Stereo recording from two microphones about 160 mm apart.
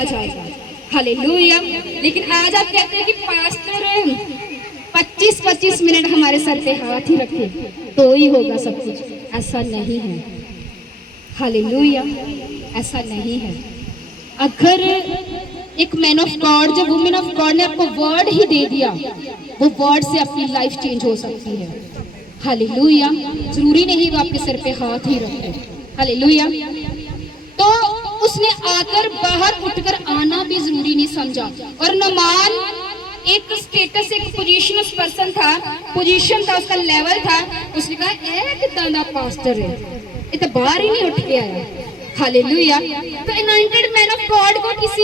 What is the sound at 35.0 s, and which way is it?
A woman's voice, 30° left (ahead or behind).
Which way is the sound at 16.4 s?
30° left (ahead or behind).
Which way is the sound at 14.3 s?
25° left (ahead or behind).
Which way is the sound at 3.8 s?
25° left (ahead or behind).